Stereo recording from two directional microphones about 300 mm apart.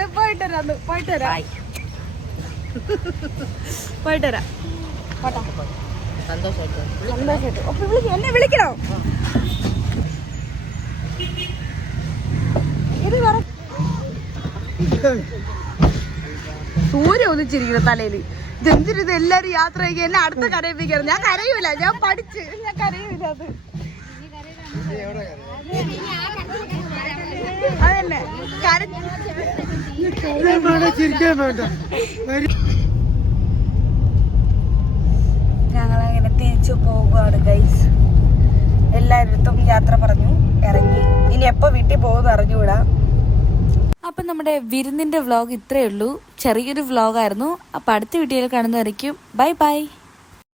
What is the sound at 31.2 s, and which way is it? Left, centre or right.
Speech, centre.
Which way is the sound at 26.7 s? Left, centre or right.
Left.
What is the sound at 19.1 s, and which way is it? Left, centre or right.
Speech, centre.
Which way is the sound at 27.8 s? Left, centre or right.
Centre.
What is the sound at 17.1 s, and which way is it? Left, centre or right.
Speech, centre.